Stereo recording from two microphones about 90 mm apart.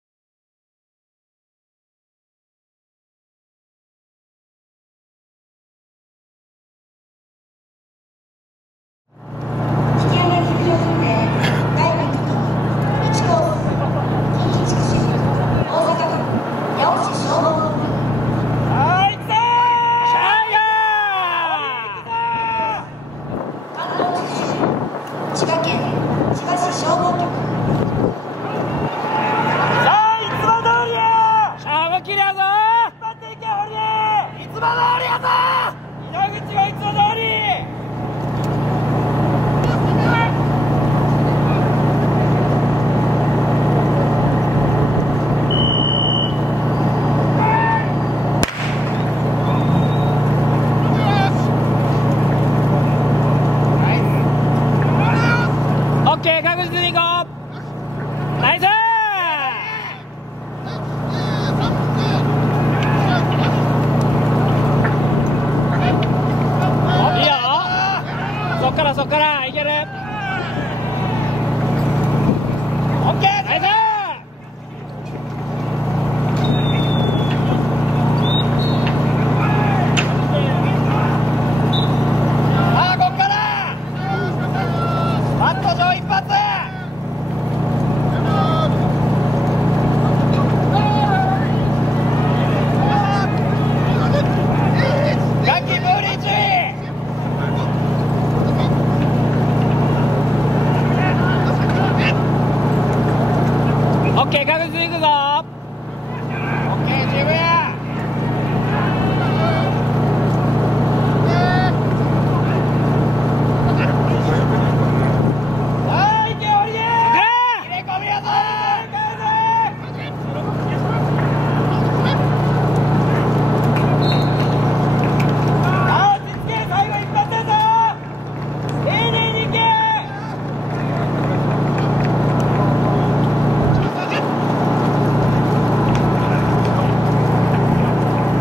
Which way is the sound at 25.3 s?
35° left (ahead or behind).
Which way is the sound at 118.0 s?
40° left (ahead or behind).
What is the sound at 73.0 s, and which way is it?
Vehicle, 45° left (ahead or behind).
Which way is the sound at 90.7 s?
15° left (ahead or behind).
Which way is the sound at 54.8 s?
10° left (ahead or behind).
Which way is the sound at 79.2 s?
5° left (ahead or behind).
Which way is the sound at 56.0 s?
45° left (ahead or behind).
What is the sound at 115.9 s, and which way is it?
Vehicle, 40° left (ahead or behind).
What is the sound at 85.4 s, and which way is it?
Vehicle, 35° left (ahead or behind).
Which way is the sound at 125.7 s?
35° left (ahead or behind).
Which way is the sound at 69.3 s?
50° left (ahead or behind).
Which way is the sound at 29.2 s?
30° left (ahead or behind).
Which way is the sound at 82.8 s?
40° left (ahead or behind).